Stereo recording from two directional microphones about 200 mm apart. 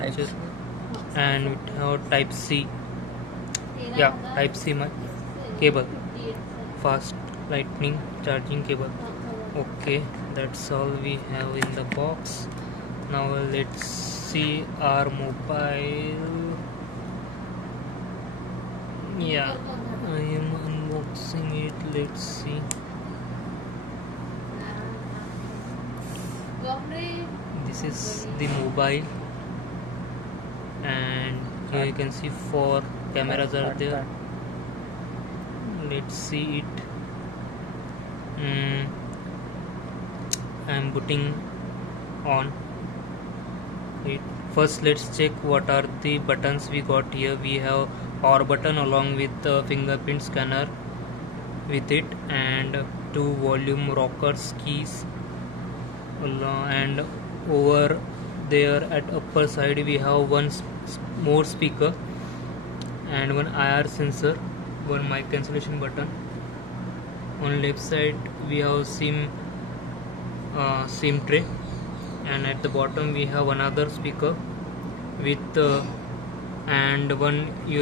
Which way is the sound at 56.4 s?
50° left (ahead or behind).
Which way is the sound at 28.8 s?
50° left (ahead or behind).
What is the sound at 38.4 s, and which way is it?
Speech, 50° left (ahead or behind).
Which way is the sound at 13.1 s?
55° left (ahead or behind).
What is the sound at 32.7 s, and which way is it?
Speech, 50° left (ahead or behind).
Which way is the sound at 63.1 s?
60° left (ahead or behind).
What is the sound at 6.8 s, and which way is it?
Speech, 60° left (ahead or behind).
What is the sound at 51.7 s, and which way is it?
Speech, 60° left (ahead or behind).